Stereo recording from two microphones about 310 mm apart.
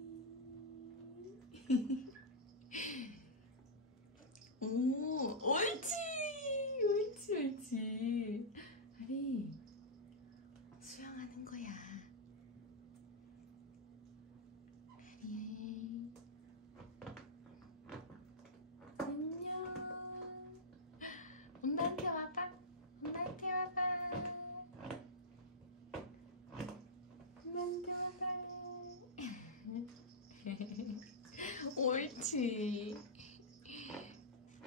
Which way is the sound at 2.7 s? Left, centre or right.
Left.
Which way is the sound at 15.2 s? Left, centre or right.
Left.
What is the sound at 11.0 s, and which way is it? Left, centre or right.
Whispering, left.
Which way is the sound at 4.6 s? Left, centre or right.
Left.